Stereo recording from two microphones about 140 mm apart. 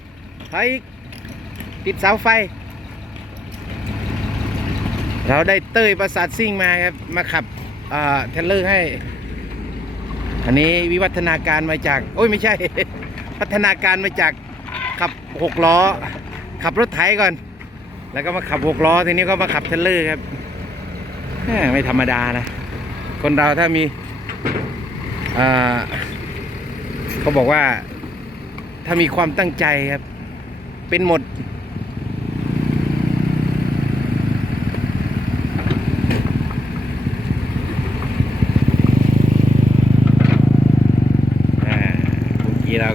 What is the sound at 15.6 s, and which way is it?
Speech, 20° right (ahead or behind).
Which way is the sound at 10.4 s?
30° right (ahead or behind).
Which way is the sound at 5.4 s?
25° right (ahead or behind).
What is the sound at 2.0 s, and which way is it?
Speech, 25° right (ahead or behind).